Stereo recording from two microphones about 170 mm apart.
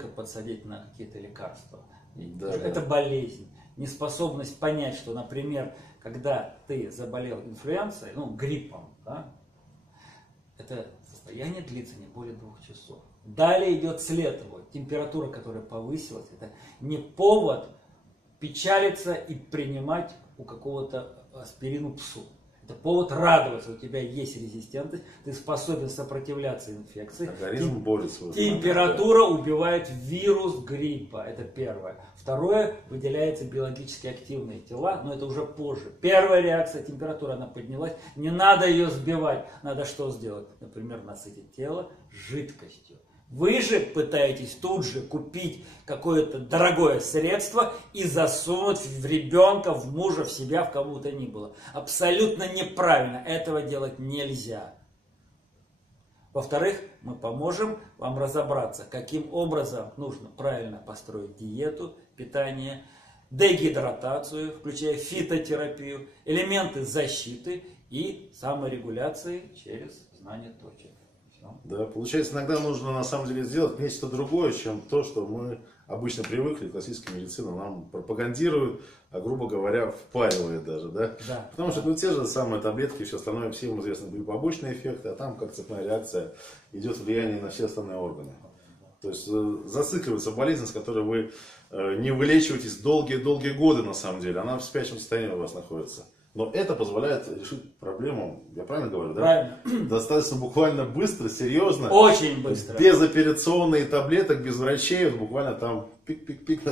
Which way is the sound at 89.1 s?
10° left (ahead or behind).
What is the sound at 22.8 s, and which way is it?
A man's voice, 15° right (ahead or behind).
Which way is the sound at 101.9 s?
25° right (ahead or behind).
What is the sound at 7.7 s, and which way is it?
Speech, 20° right (ahead or behind).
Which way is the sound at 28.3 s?
20° right (ahead or behind).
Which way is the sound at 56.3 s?
20° right (ahead or behind).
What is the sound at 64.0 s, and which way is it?
Speech, 20° right (ahead or behind).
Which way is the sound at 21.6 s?
20° right (ahead or behind).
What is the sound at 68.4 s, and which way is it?
Speech, 20° right (ahead or behind).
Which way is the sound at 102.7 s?
15° left (ahead or behind).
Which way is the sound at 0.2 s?
20° right (ahead or behind).